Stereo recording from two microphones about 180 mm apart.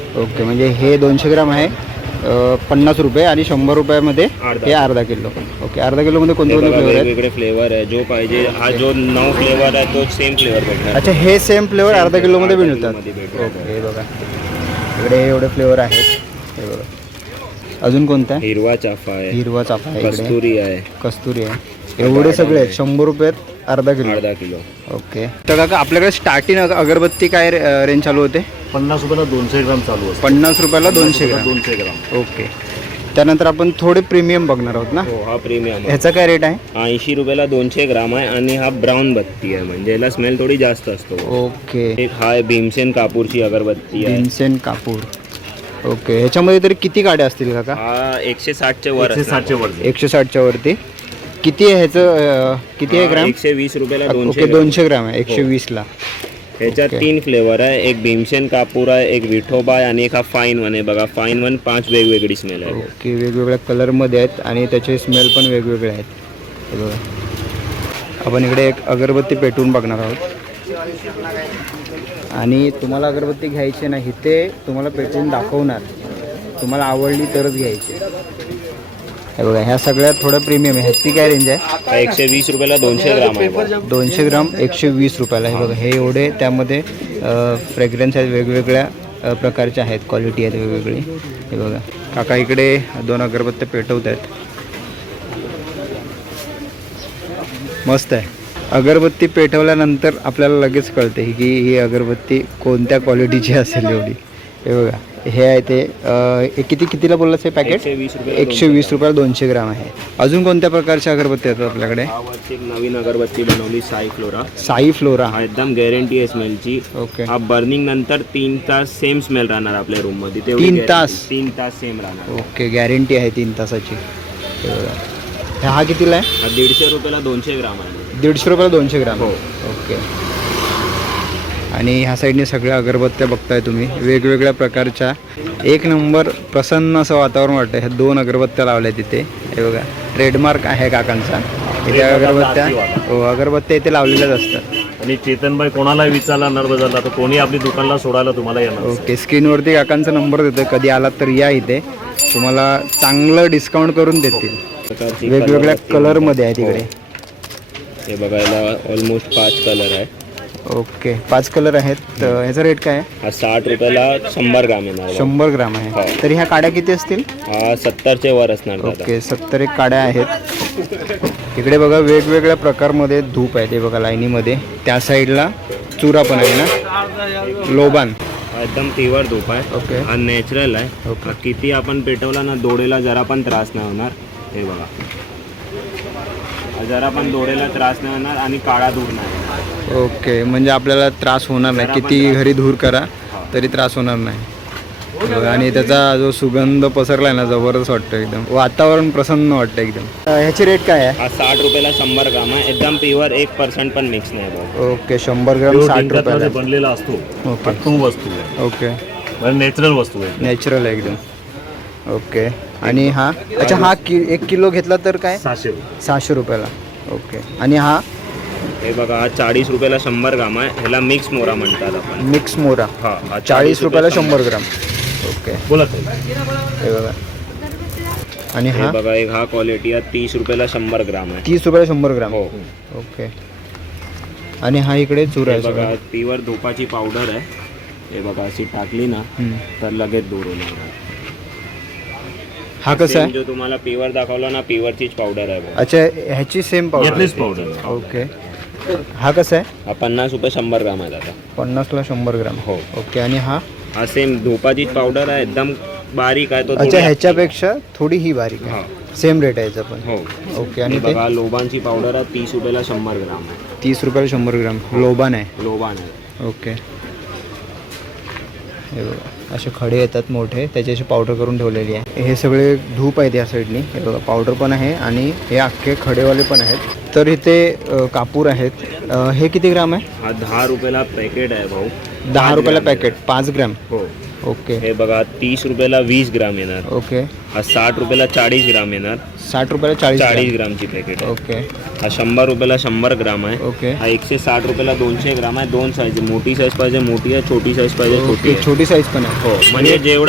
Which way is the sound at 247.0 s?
25° left (ahead or behind).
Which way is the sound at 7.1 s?
50° left (ahead or behind).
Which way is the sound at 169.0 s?
Centre (ahead or behind).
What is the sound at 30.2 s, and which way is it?
Speech, centre (ahead or behind).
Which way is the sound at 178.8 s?
50° left (ahead or behind).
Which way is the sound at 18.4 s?
55° left (ahead or behind).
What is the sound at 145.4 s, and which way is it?
Speech, 10° right (ahead or behind).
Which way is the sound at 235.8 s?
50° left (ahead or behind).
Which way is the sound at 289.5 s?
5° left (ahead or behind).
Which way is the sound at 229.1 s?
45° left (ahead or behind).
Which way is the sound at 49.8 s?
5° left (ahead or behind).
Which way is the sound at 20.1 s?
55° left (ahead or behind).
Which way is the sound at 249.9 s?
30° left (ahead or behind).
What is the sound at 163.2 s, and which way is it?
Speech, 45° left (ahead or behind).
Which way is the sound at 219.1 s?
40° left (ahead or behind).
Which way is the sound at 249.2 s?
5° left (ahead or behind).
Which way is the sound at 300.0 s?
35° left (ahead or behind).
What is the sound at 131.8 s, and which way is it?
Speech, centre (ahead or behind).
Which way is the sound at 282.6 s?
5° left (ahead or behind).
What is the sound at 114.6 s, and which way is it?
Speech, 5° left (ahead or behind).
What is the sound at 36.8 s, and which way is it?
Speech, 40° left (ahead or behind).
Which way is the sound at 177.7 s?
Centre (ahead or behind).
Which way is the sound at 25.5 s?
Centre (ahead or behind).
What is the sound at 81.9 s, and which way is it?
Speech, 50° left (ahead or behind).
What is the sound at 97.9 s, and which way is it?
Speech, centre (ahead or behind).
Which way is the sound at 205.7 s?
20° right (ahead or behind).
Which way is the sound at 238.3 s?
30° left (ahead or behind).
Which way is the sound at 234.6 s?
5° left (ahead or behind).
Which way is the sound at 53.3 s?
65° left (ahead or behind).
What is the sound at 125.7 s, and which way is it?
Speech, 5° right (ahead or behind).